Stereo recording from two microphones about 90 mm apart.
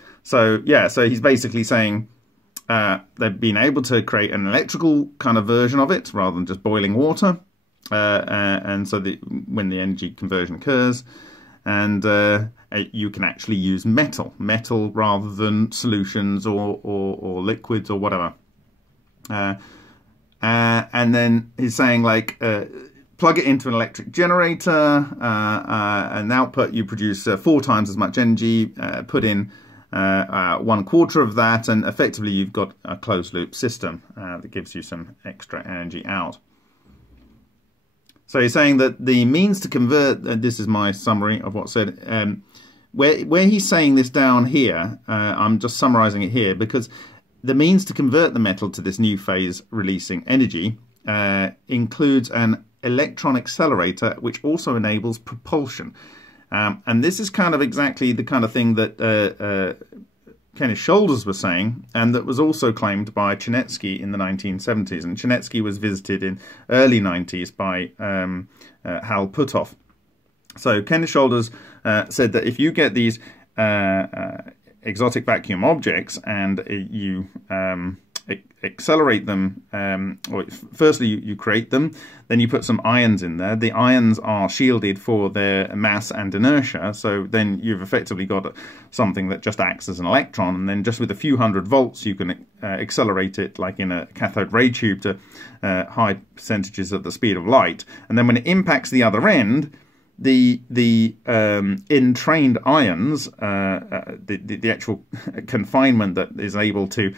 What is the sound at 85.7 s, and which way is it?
Speech, 30° left (ahead or behind).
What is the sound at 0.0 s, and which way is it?
Speech, 30° left (ahead or behind).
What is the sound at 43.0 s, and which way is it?
Speech, 60° left (ahead or behind).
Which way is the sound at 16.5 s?
35° left (ahead or behind).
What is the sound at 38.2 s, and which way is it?
Speech, 30° left (ahead or behind).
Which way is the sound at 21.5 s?
35° left (ahead or behind).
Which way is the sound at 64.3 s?
35° left (ahead or behind).